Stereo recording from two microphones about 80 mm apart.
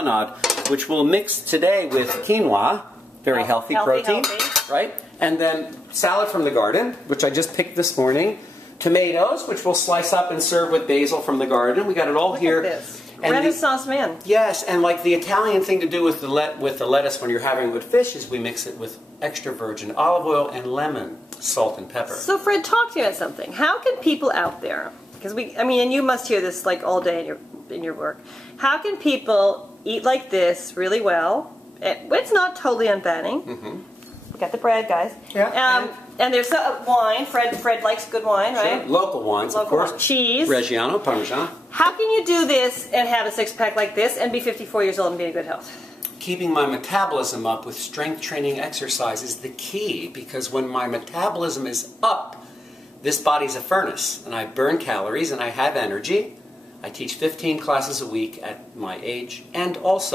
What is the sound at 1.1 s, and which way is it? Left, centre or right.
Speech, right.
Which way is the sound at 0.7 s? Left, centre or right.
Centre.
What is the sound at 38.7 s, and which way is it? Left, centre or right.
Speech, left.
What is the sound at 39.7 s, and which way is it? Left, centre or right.
Speech, left.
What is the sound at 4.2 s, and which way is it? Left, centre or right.
Cutlery, centre.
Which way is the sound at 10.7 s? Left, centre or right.
Centre.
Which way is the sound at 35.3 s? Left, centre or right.
Centre.